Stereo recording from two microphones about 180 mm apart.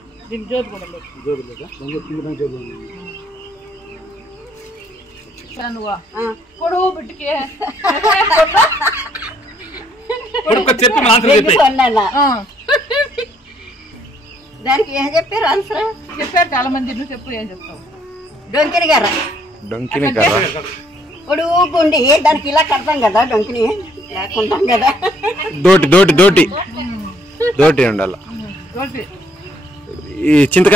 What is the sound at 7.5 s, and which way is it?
Speech, 10° right (ahead or behind).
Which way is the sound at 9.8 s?
10° right (ahead or behind).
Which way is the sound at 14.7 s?
5° right (ahead or behind).